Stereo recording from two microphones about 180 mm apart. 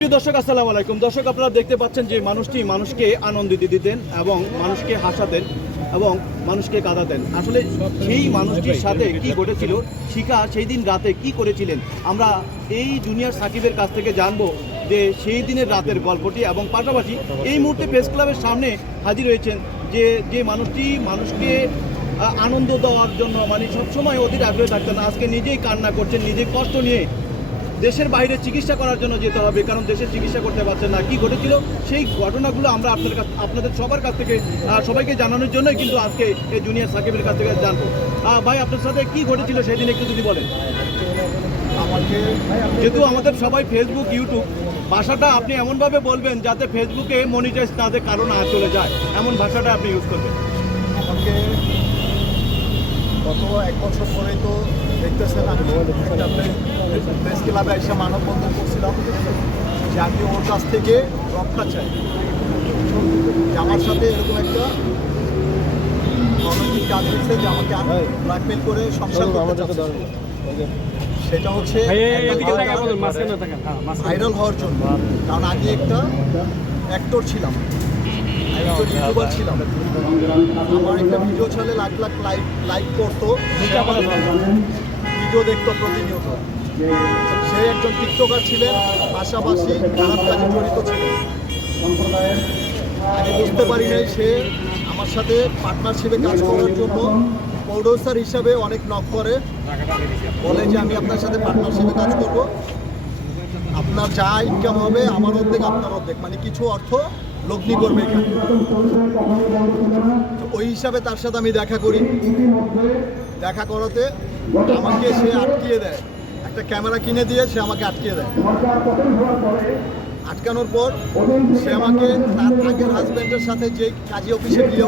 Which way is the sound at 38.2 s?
50° left (ahead or behind).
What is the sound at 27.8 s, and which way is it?
Speech, 55° left (ahead or behind).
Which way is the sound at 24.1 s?
55° left (ahead or behind).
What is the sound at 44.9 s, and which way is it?
A man's voice, 50° left (ahead or behind).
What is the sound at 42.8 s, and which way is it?
A man's voice, 50° left (ahead or behind).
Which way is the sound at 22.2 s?
55° left (ahead or behind).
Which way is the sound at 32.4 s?
55° left (ahead or behind).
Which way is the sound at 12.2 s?
55° left (ahead or behind).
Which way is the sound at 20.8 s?
50° left (ahead or behind).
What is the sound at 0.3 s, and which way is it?
Speech, 55° left (ahead or behind).